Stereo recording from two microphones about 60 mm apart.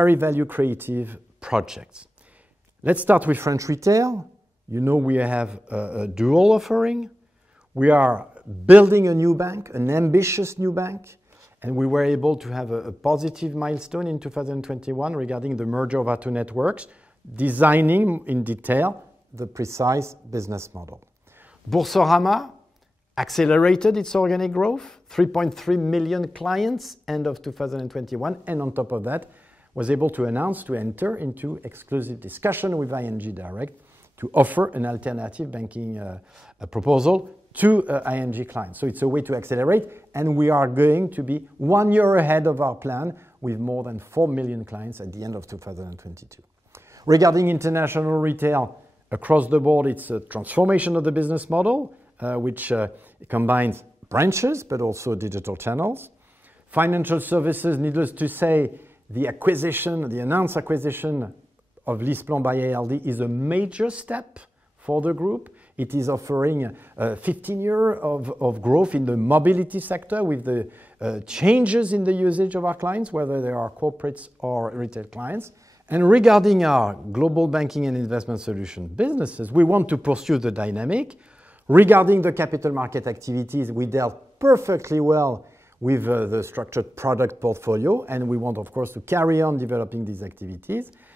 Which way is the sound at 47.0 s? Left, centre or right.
Right.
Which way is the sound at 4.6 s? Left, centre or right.
Right.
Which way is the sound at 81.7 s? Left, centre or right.
Right.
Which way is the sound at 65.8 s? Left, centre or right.
Right.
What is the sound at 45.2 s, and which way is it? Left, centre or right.
Speech, right.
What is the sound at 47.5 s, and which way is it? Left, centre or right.
A man's voice, right.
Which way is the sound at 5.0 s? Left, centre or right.
Right.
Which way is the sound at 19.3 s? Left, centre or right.
Right.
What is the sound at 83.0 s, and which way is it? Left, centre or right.
Speech, right.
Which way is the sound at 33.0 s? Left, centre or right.
Right.